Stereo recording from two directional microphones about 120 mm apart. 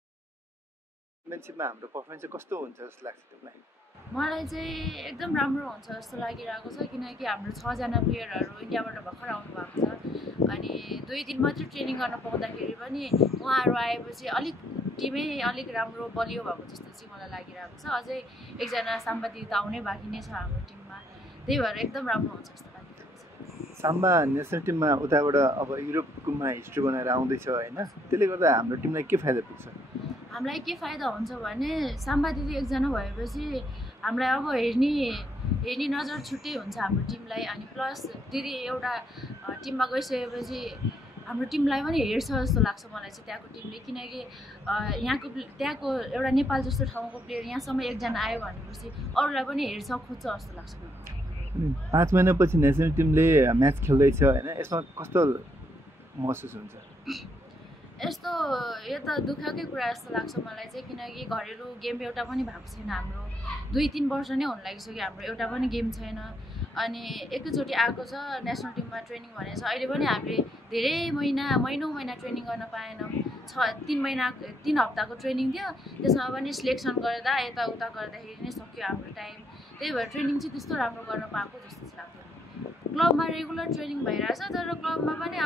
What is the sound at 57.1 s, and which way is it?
A woman's voice, centre (ahead or behind).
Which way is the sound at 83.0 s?
Centre (ahead or behind).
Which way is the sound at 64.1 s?
Centre (ahead or behind).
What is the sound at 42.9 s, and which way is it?
A woman's voice, centre (ahead or behind).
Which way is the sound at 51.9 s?
20° right (ahead or behind).